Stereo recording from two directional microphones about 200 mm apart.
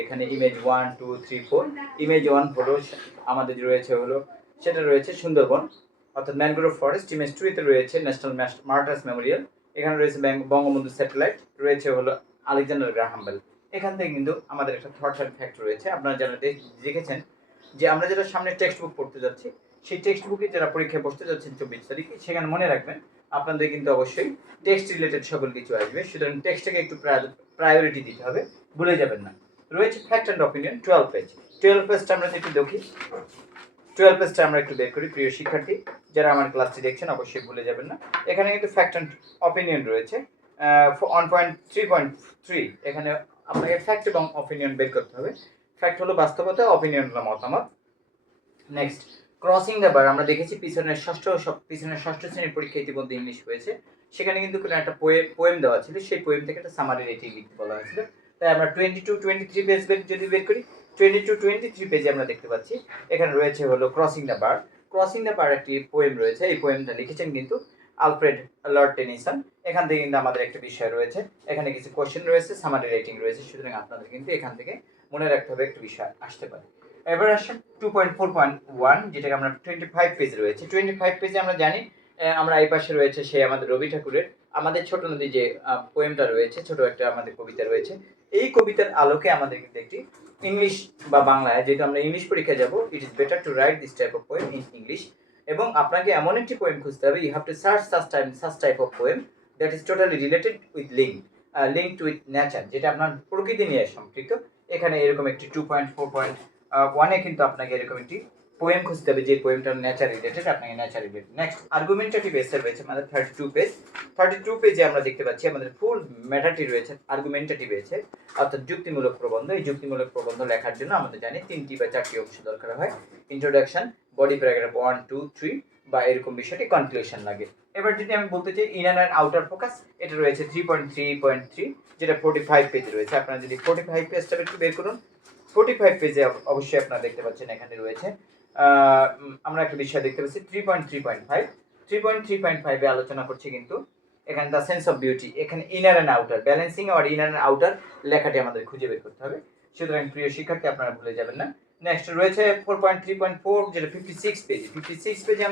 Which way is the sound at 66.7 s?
15° right (ahead or behind).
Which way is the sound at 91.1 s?
20° right (ahead or behind).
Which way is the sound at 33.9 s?
15° right (ahead or behind).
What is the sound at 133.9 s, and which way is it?
Speech, 15° right (ahead or behind).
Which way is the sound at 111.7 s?
15° right (ahead or behind).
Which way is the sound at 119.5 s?
15° right (ahead or behind).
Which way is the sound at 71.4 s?
15° right (ahead or behind).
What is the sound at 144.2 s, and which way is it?
Speech, 15° right (ahead or behind).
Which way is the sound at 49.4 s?
15° right (ahead or behind).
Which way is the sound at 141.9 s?
15° right (ahead or behind).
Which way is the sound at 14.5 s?
15° right (ahead or behind).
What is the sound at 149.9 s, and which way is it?
Speech, 15° right (ahead or behind).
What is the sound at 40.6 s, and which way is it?
Speech, 15° right (ahead or behind).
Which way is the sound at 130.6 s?
10° right (ahead or behind).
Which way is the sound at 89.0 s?
15° right (ahead or behind).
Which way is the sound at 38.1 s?
15° right (ahead or behind).